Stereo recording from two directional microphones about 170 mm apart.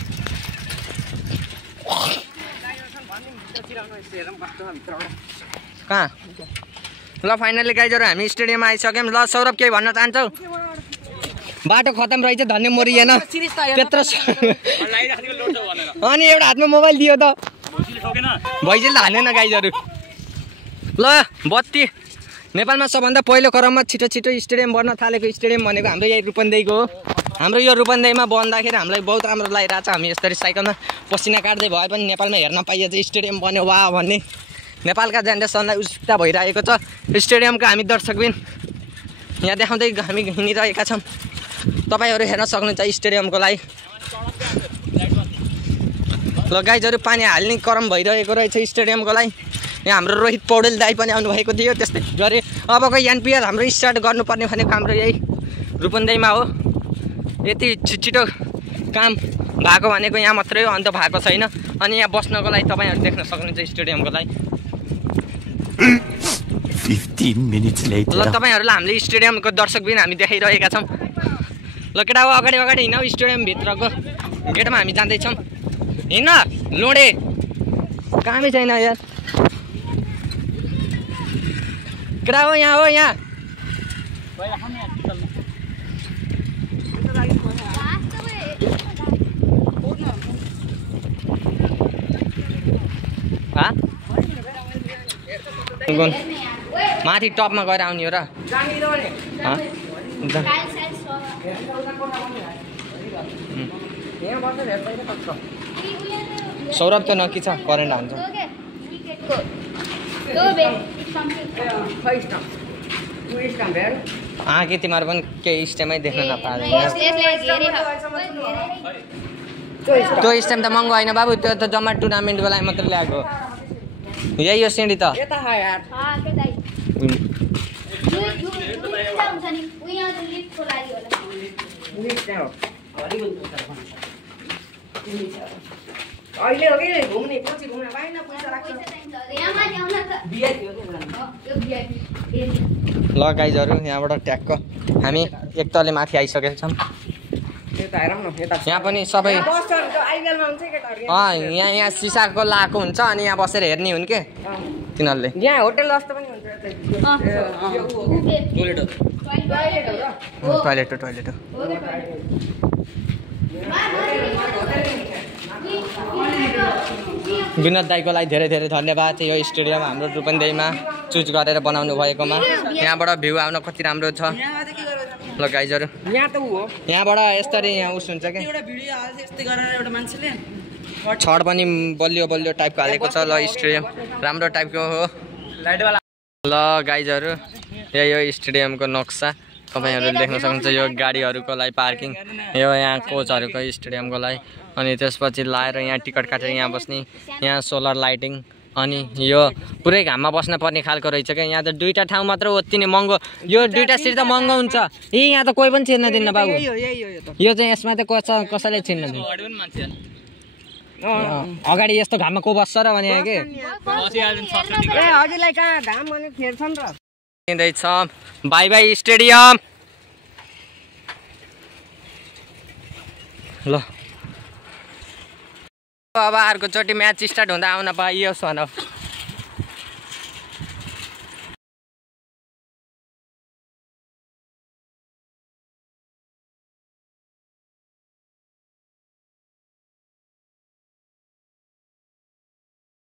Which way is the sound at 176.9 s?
50° right (ahead or behind).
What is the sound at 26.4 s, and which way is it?
Speech, 65° right (ahead or behind).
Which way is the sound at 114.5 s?
40° right (ahead or behind).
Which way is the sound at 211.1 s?
50° left (ahead or behind).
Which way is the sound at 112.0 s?
70° right (ahead or behind).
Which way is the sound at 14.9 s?
75° right (ahead or behind).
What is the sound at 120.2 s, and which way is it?
A man's voice, 5° right (ahead or behind).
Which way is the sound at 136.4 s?
50° left (ahead or behind).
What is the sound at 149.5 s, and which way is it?
A woman's voice, 45° left (ahead or behind).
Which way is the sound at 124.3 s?
10° right (ahead or behind).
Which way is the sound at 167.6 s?
45° right (ahead or behind).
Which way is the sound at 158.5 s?
90° right.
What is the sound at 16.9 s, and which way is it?
A man's voice, 55° right (ahead or behind).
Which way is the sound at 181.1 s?
75° right (ahead or behind).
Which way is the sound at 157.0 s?
90° right.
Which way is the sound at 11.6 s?
60° right (ahead or behind).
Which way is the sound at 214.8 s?
90° left.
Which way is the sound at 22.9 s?
90° right.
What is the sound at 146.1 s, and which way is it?
Speech, 35° right (ahead or behind).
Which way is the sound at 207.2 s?
40° left (ahead or behind).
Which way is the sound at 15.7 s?
40° right (ahead or behind).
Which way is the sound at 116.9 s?
50° right (ahead or behind).